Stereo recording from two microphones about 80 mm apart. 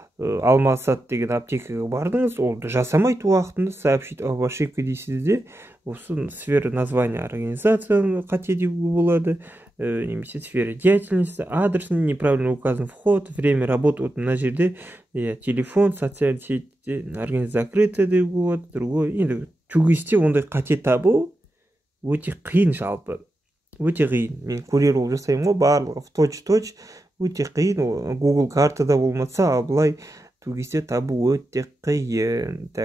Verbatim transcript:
Алмасат деген аптекаға бардыңыз, ол жасамайды уақытында сообщить об ошибке дейсіз де, осы сфера названия организацияны қате деуге болады, немесе сфера деятельности, адресный неправильно указан вход, время работы, вот мына жерде телефон, социальный сеть, организация закрыта деуге болады, другой. Енді төгесте ондай қате табу өте қиын жалпы. Өте қиын. Мен курьер болып жасаймын ғой, барлығы в точ-точ өте қиын. Google картада болмаса, ал былай төгесте табу өте қиын.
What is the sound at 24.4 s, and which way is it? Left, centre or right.
Speech, right.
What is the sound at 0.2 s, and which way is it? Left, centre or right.
Speech, right.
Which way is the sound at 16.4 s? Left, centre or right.
Right.